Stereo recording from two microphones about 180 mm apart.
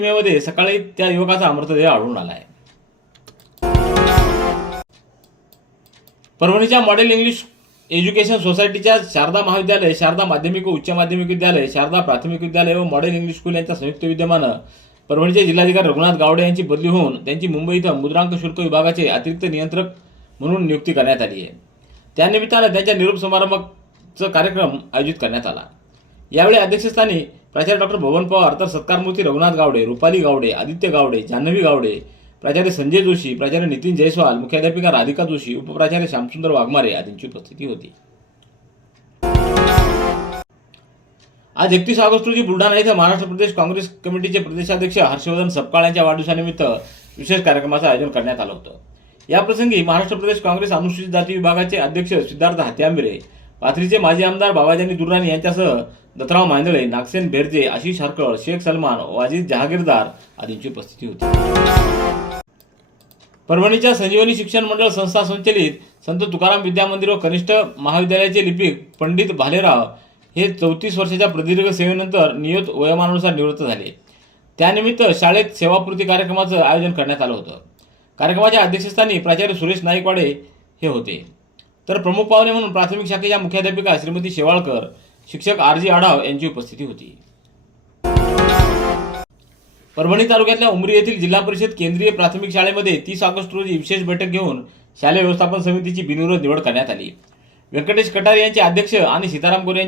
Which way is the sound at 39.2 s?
Centre (ahead or behind).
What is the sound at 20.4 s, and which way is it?
A man's voice, 45° right (ahead or behind).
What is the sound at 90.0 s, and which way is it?
Speech, 45° right (ahead or behind).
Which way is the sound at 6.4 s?
45° right (ahead or behind).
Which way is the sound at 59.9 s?
45° right (ahead or behind).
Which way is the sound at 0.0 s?
45° right (ahead or behind).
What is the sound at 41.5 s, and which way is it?
A man's voice, 45° right (ahead or behind).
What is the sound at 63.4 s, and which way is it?
A man's voice, 45° right (ahead or behind).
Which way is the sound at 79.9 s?
50° right (ahead or behind).